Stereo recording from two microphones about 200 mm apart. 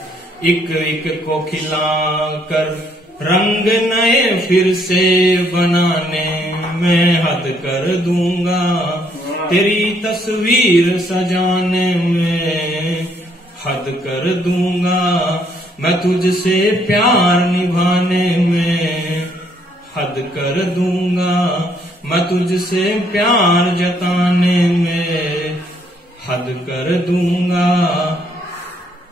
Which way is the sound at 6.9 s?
50° left (ahead or behind).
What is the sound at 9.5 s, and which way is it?
Mantra, centre (ahead or behind).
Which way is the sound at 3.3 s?
Centre (ahead or behind).